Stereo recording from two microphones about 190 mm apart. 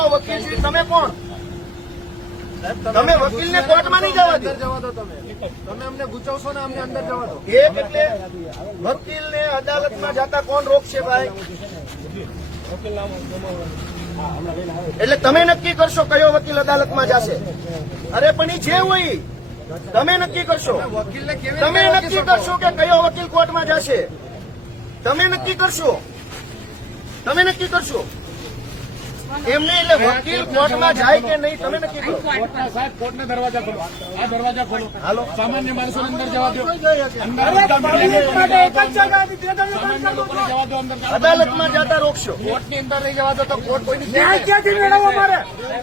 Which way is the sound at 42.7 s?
25° right (ahead or behind).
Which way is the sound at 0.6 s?
15° right (ahead or behind).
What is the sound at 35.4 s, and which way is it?
A man's voice, 30° right (ahead or behind).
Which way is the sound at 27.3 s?
5° right (ahead or behind).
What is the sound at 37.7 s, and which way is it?
A man's voice, 35° right (ahead or behind).